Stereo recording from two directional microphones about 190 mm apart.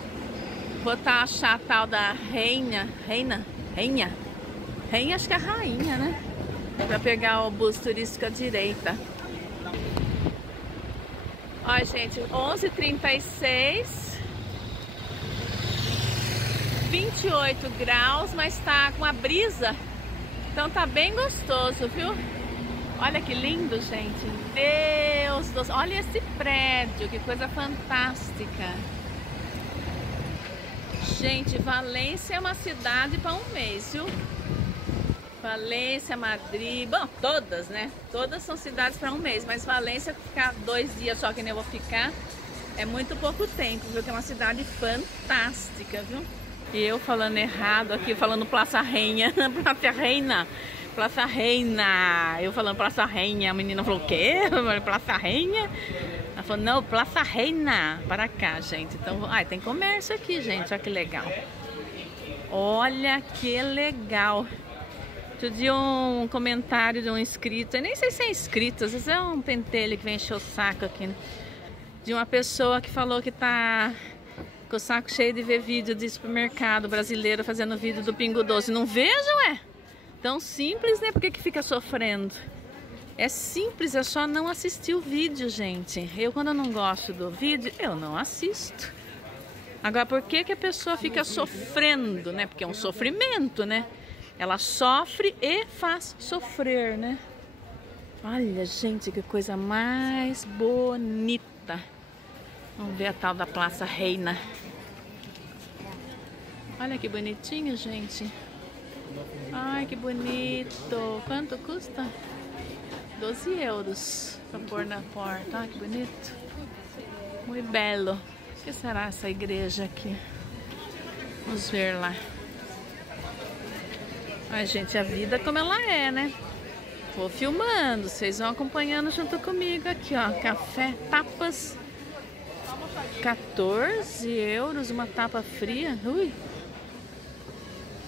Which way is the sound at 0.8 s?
5° right (ahead or behind).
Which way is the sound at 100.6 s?
15° left (ahead or behind).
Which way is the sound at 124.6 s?
10° right (ahead or behind).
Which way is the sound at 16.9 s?
5° right (ahead or behind).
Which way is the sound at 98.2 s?
5° right (ahead or behind).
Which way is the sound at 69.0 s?
10° left (ahead or behind).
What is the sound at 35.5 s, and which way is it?
A woman's voice, 5° right (ahead or behind).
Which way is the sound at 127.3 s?
Centre (ahead or behind).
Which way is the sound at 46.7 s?
5° right (ahead or behind).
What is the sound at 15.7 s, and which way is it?
Vehicle, 35° right (ahead or behind).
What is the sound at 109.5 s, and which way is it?
A woman's voice, 5° left (ahead or behind).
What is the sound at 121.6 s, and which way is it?
Speech, centre (ahead or behind).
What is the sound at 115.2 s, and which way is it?
Speech, 5° left (ahead or behind).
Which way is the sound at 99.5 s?
Centre (ahead or behind).